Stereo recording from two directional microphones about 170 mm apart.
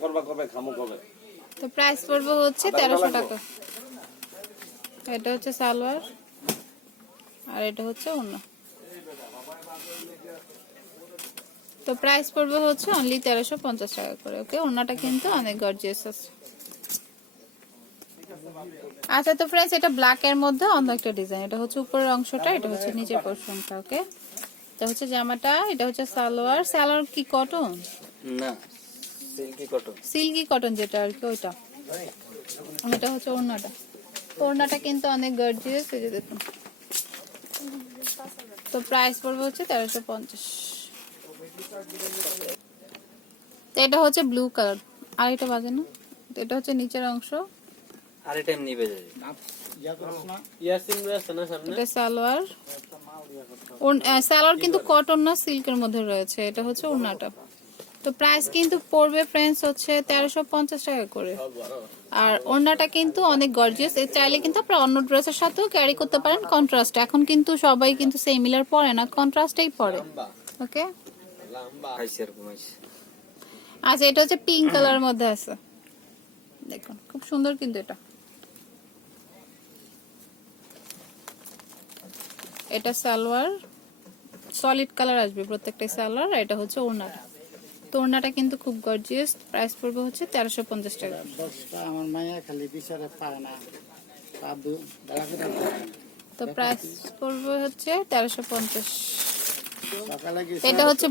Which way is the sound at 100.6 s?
25° left (ahead or behind).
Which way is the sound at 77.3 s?
30° left (ahead or behind).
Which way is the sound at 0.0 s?
40° left (ahead or behind).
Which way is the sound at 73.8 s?
30° left (ahead or behind).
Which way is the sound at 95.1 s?
65° left (ahead or behind).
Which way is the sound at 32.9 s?
40° left (ahead or behind).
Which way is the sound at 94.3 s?
55° left (ahead or behind).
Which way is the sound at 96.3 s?
25° left (ahead or behind).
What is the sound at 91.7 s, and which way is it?
Speech, 55° left (ahead or behind).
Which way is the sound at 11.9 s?
40° left (ahead or behind).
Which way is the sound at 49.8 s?
70° left (ahead or behind).